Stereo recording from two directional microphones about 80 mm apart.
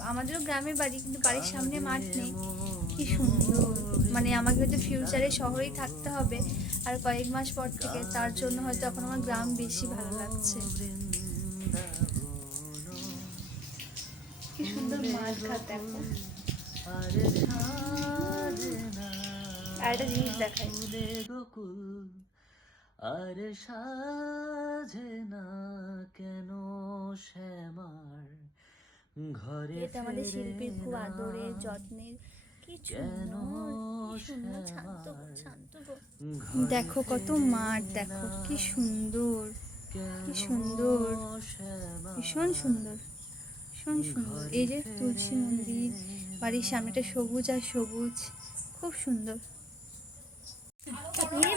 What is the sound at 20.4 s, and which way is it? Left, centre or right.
Speech, centre.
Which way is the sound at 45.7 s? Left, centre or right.
Centre.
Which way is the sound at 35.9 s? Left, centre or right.
Centre.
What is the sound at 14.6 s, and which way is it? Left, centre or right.
Music, centre.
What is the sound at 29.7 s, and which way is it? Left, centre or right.
Music, right.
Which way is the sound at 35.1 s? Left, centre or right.
Right.